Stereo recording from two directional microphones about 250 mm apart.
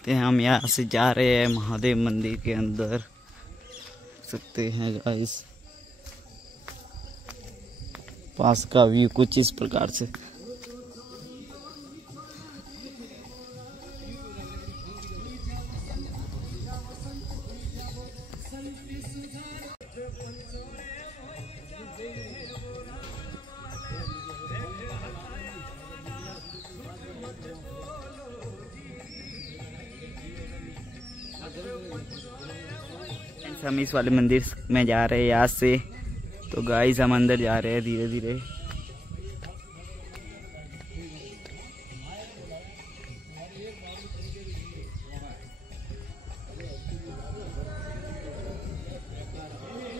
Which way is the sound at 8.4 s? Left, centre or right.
Right.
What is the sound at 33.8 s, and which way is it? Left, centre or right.
Speech, centre.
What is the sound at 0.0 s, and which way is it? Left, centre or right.
Speech, centre.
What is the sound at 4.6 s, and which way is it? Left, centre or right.
Speech, centre.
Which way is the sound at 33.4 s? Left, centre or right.
Centre.